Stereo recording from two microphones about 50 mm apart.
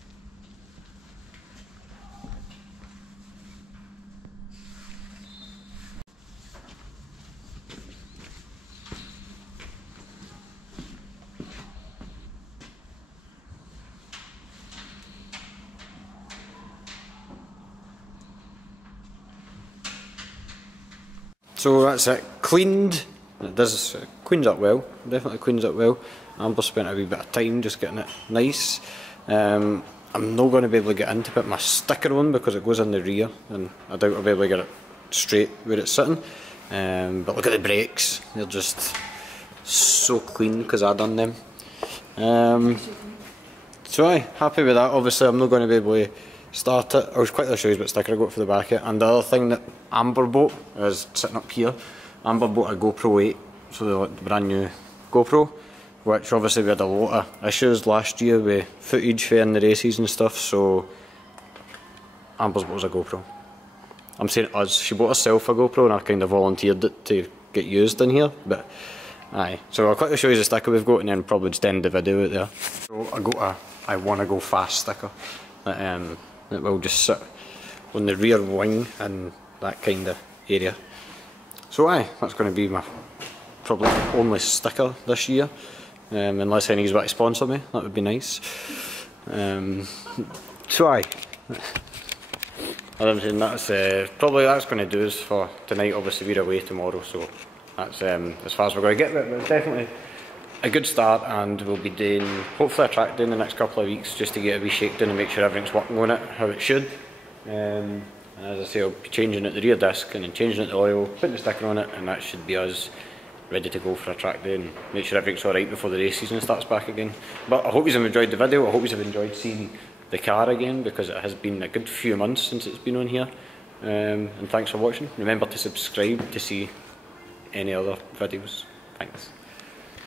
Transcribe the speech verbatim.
So that's it, cleaned. It does, it cleans up well, definitely cleans up well. Amber spent a wee bit of time just getting it nice. Um, I'm not going to be able to get in to put my sticker on because it goes in the rear and I doubt I'll be able to get it straight where it's sitting. Um, but look at the brakes, they're just so clean because I done them. Um, so aye, happy with that. Obviously I'm not going to be able to start it. I was quickly show you what sticker I got for the back of it. And the other thing that Amber bought is sitting up here. Amber bought a GoPro eight, so the like, brand new GoPro, which obviously we had a lot of issues last year with footage for in the races and stuff, so Amber's bought us a GoPro. I'm saying us, she bought herself a GoPro and I kind of volunteered it to get used in here, but aye. So I'll quickly show you the sticker we've got and then probably just end the video out there. So I got a I wanna go fast sticker that, um, that will just sit on the rear wing and that kind of area. So aye, that's going to be my probably only sticker this year, um, unless any of you want to sponsor me, that would be nice. Um, so aye, I'm saying that's uh, probably that's going to do us for tonight. Obviously we're away tomorrow, so that's um, as far as we're going to get. But it's definitely a good start, and we'll be doing hopefully a track day in the next couple of weeks just to get a wee shakedown and make sure everything's working on it how it should. Um, And as I say, I'll be changing it the rear disc and then changing it the oil, putting the sticker on it, and that should be us ready to go for a track day and make sure everything's alright before the race season starts back again. But I hope you've enjoyed the video. I hope you've enjoyed seeing the car again, because it has been a good few months since it's been on here. Um, and thanks for watching. Remember to subscribe to see any other videos. Thanks.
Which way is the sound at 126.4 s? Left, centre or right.
Centre.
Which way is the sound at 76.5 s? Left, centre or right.
Centre.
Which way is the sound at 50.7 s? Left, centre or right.
Centre.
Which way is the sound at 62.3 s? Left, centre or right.
Centre.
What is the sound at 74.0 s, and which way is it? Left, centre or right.
Speech, centre.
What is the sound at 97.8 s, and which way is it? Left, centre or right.
Speech, centre.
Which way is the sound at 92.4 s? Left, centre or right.
Left.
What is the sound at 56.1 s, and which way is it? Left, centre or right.
Speech, centre.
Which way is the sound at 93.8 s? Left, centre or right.
Centre.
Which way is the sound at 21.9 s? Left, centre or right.
Centre.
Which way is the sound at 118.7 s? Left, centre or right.
Centre.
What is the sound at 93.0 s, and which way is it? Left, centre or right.
Speech, centre.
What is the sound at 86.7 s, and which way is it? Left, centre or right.
Speech, centre.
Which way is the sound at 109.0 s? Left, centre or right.
Centre.